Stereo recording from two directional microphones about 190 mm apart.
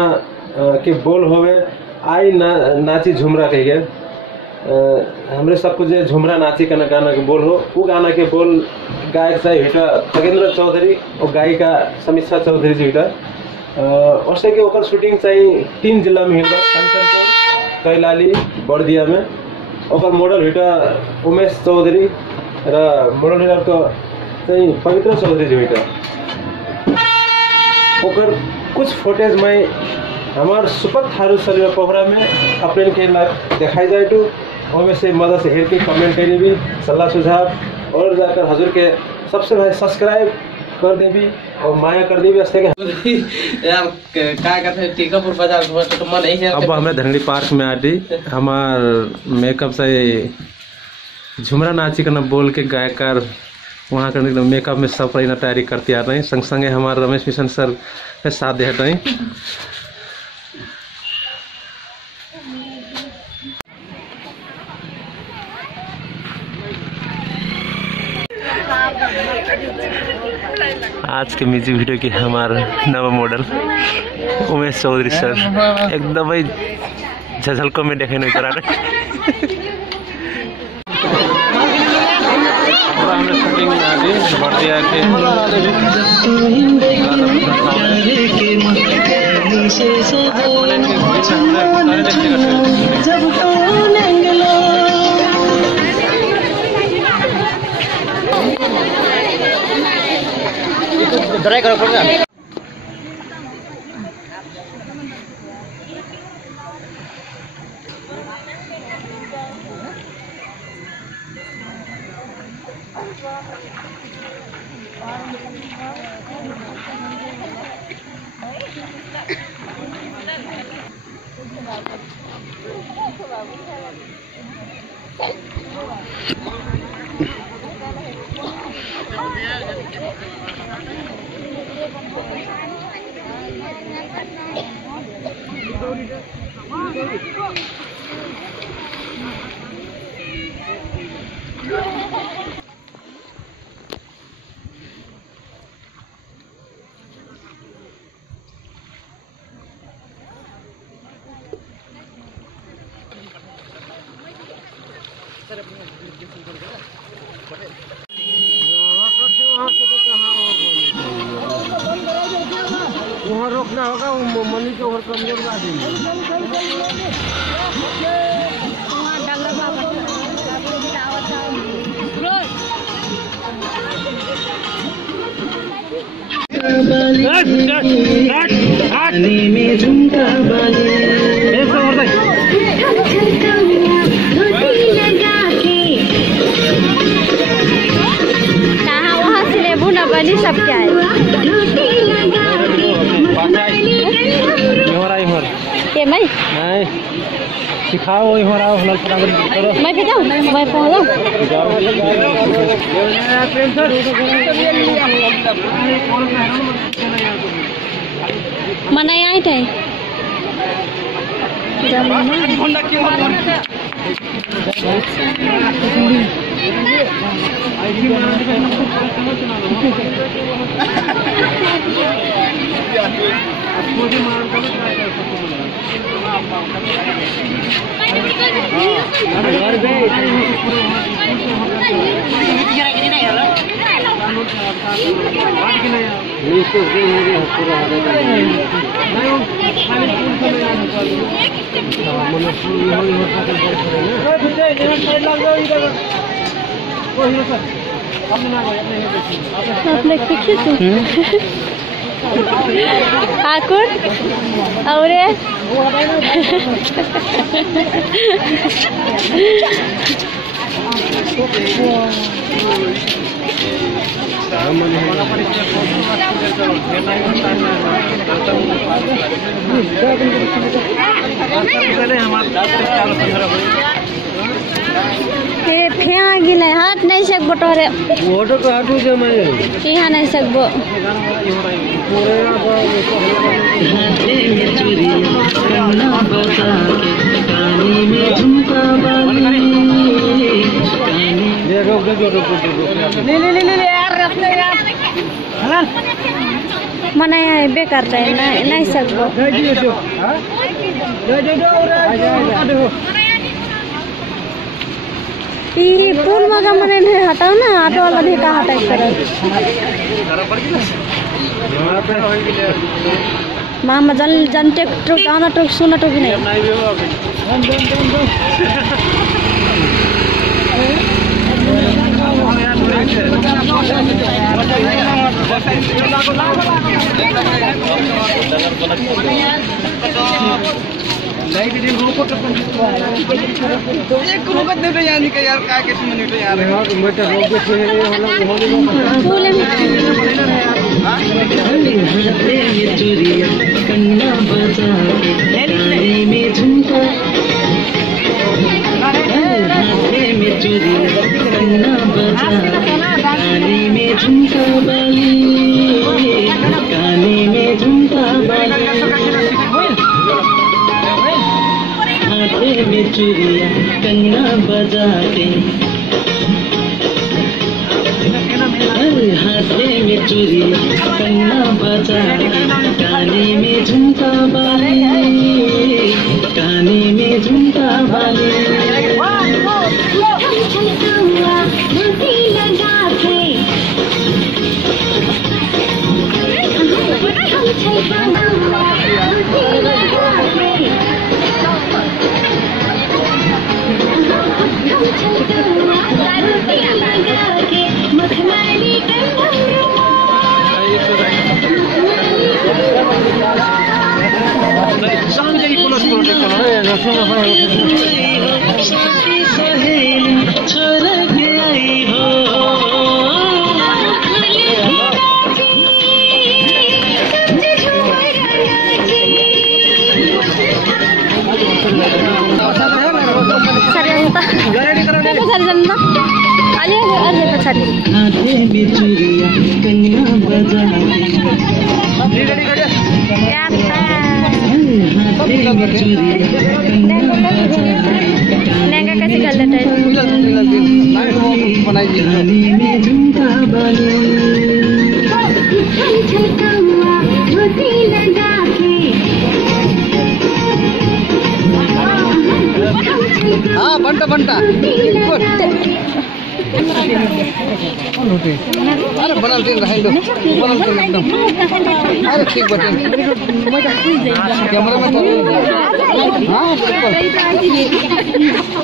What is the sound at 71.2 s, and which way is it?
Speech, 10° left (ahead or behind).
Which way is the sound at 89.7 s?
35° right (ahead or behind).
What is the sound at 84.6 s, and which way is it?
Speech, centre (ahead or behind).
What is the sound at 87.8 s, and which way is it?
Music, 35° right (ahead or behind).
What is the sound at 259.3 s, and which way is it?
Speech, centre (ahead or behind).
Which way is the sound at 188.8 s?
5° left (ahead or behind).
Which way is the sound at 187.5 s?
10° left (ahead or behind).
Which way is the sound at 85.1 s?
15° left (ahead or behind).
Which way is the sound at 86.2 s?
25° right (ahead or behind).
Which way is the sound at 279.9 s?
20° left (ahead or behind).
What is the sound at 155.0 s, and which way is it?
Boat, 20° right (ahead or behind).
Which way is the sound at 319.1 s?
45° right (ahead or behind).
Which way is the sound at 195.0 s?
20° right (ahead or behind).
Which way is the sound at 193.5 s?
5° right (ahead or behind).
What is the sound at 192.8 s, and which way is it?
Chatter, 20° right (ahead or behind).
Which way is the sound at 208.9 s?
25° left (ahead or behind).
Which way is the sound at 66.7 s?
25° left (ahead or behind).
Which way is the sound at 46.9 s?
10° left (ahead or behind).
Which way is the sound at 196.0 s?
5° left (ahead or behind).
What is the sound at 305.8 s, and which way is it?
Speech, 10° left (ahead or behind).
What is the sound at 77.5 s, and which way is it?
Speech, 10° left (ahead or behind).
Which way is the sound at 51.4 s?
10° left (ahead or behind).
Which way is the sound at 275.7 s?
15° left (ahead or behind).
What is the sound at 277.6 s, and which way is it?
Speech, centre (ahead or behind).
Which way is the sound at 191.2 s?
5° right (ahead or behind).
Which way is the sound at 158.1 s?
10° left (ahead or behind).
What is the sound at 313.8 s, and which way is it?
Speech, 15° left (ahead or behind).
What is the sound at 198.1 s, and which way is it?
Speech, 30° right (ahead or behind).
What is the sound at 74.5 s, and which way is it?
Speech, 5° left (ahead or behind).